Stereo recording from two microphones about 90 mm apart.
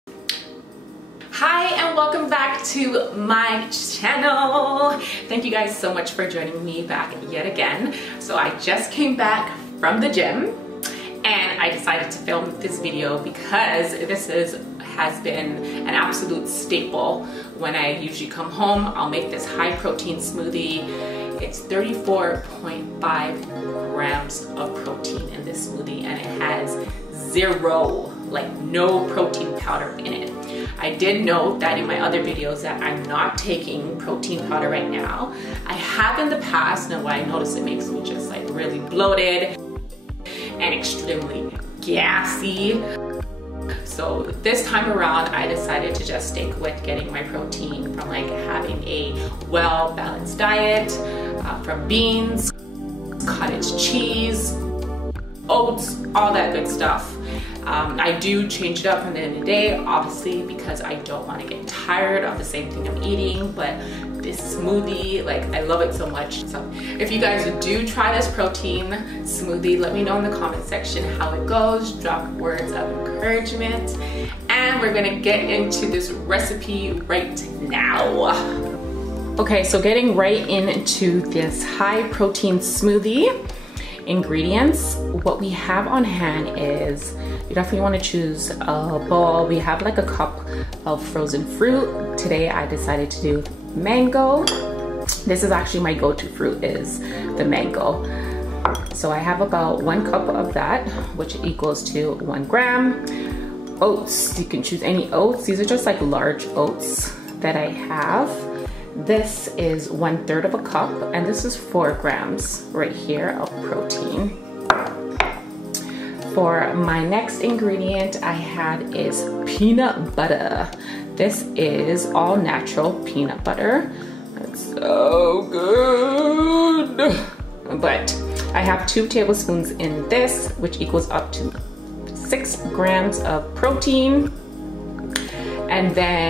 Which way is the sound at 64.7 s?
Centre (ahead or behind).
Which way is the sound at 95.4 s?
15° right (ahead or behind).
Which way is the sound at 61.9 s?
Centre (ahead or behind).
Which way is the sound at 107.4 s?
10° right (ahead or behind).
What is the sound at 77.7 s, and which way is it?
Speech, centre (ahead or behind).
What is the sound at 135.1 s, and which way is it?
Music, 5° left (ahead or behind).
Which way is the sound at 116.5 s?
5° right (ahead or behind).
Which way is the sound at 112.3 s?
15° right (ahead or behind).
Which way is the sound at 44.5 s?
Centre (ahead or behind).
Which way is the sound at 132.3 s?
10° left (ahead or behind).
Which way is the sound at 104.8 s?
25° right (ahead or behind).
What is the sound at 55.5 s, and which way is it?
A woman's voice, centre (ahead or behind).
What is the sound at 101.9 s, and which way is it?
A woman's voice, 10° right (ahead or behind).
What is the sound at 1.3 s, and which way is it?
A woman's voice, centre (ahead or behind).